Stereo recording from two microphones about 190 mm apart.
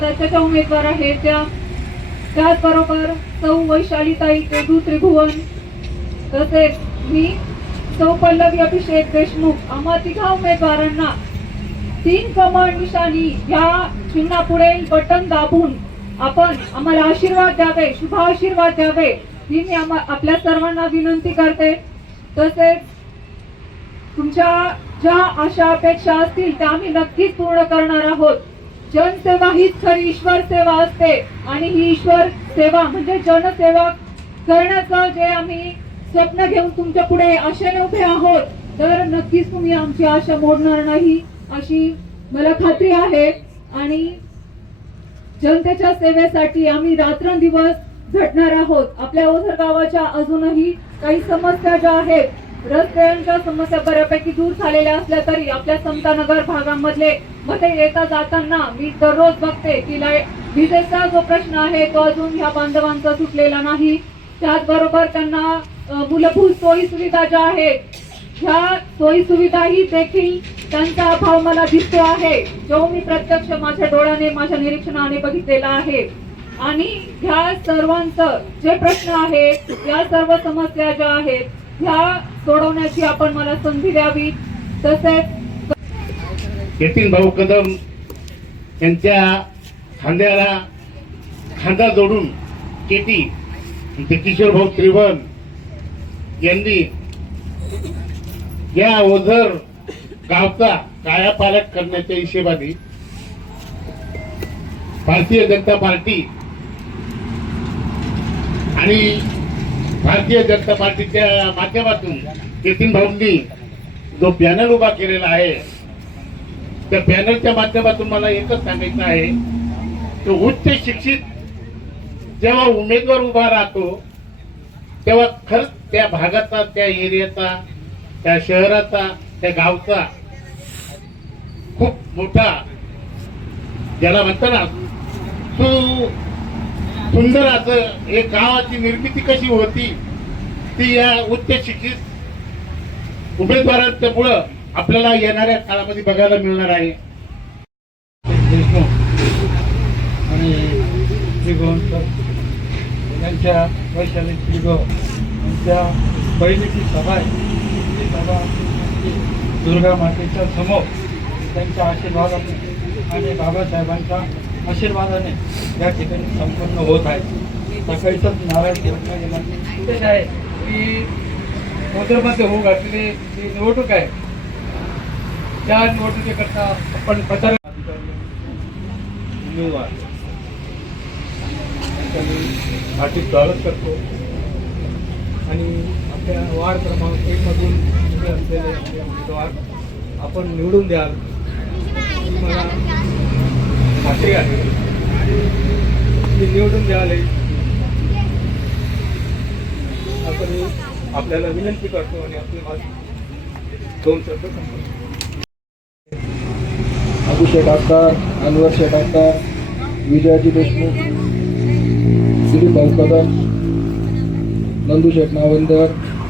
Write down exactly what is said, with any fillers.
त्याच्या उमेदवार आहेत त्या त्याचबरोबर सौ वैशालीताई केतू त्रिभुवन, तसेच मी सौ पल्लवी अभिषेक देशमुख आम्हा तिघा उमेदवारांना तीन कमळ निशाणी या चिन्हापुढील बटन दाबून आपण आम्हाला आशीर्वाद द्यावे, शुभ आशीर्वाद द्यावे ही मी आपल्या सर्वांना विनंती करते। तसेच तुमच्या ज्या आशा अपेक्षा असतील त्या आम्ही नक्कीच पूर्ण करणार आहोत। जनसेवा हीच खरी ईश्वर सेवा असते आणि ही ईश्वर सेवा म्हणजे जनसेवा करण्याचं जे आम्ही स्वप्न घेऊन तुमच्या पुढे आशेने उभे आहोत, तर नक्कीच तुम्ही आमची आशा मोडणार नाही अशी मला खात्री आहे। आणि जनतेच्या सेवेसाठी आम्ही रात्रंदिवस झटणार आहोत। आपल्या ओझर गावाच्या अजूनही काही समस्या ज्या आहेत, रस्त्यांच्या समस्या बऱ्यापैकी दूर झालेल्या असल्या तरी आपल्या समतानगर भागामधले मध्ये येता जाताना मी दररोज बघते की विजेचा जो प्रश्न आहे तो अजून ह्या बांधवांचा सुटलेला नाही। त्याचबरोबर त्यांना मूलभूत सोयी सुविधा ज्या आहेत ह्या सोयी सुविधाही देखील त्यांचा अभाव मला दिसतो आहे, जो मी प्रत्यक्ष माझ्या डोळ्याने माझ्या निरीक्षणाने बघितलेला आहे। आणि ह्या सर्वांचं जे प्रश्न आहेत, या सर्व समस्या ज्या आहेत ह्या सोडवण्याची आपण मला संधी द्यावी। तसेच यतीन भाऊ कदम यांच्या खांद्याला खांदा जोडून केटी किशोर भाऊ त्रिभुवन यांनी या ओझर गावचा कायापालट करण्याच्या हिशेबाने भारतीय जनता पार्टी आणि भारतीय जनता पार्टीच्या माध्यमातून यतीन भाऊंनी जो पॅनल उभा केलेला आहे, त्या पॅनलच्या माध्यमातून मला एकच सांगायचं आहे की उच्च शिक्षित जेव्हा उमेदवार उभा राहतो तेव्हा खरंच त्या भागाचा, त्या एरियाचा, त्या शहराचा, त्या गावचा खूप मोठा ज्याला म्हणतो ना तो सुंदर असं एक गावाची निर्मिती कशी होती ती या उच्च शिक्षित उमेदवारांच्यामुळं आपल्याला येणाऱ्या काळामध्ये बघायला मिळणार आहे। आणि यांच्या वैशाली त्रिभुवन यांच्या बहिणीची सभा आहे, ती सभा दुर्गा मातेच्या समोर त्यांच्या आशीर्वादाने आणि बाबासाहेबांच्या आशीर्वादाने या ठिकाणी संपन्न होत आहे। सकाळीच नारायण देवना गेला उद्देश आहे की ओझरमध्ये होऊ घातलेली जी निवडणूक आहे त्या निवडणुकीकरता आपण प्रचार उमेदवार पार्टीत स्वागत करतो आणि आपल्या वार्ड क्रमांक एक मधून असलेले उमेदवार आपण निवडून द्याल मला खात्री आहे की निवडून द्याल आपण आपल्याला विनंती करतो आणि आपली भाषा दोन शब्द संपवतो। अभिषेक डाक्टर, अनवर शेठ डाक्टर, विजयाजी देशमुख, दिलीप भाऊ कदम, नंदू शेठ नावंदर,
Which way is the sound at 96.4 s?
40° left (ahead or behind).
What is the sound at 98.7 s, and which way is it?
Speech, 35° left (ahead or behind).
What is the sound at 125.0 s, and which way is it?
Speech, 40° left (ahead or behind).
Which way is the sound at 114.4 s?
40° left (ahead or behind).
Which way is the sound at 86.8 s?
35° left (ahead or behind).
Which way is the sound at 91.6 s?
35° left (ahead or behind).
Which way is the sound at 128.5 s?
30° left (ahead or behind).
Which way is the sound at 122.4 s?
40° left (ahead or behind).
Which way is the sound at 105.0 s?
40° left (ahead or behind).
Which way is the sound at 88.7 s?
35° left (ahead or behind).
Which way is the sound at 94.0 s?
35° left (ahead or behind).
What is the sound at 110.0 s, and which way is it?
Speech, 40° left (ahead or behind).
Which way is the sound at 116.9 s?
35° left (ahead or behind).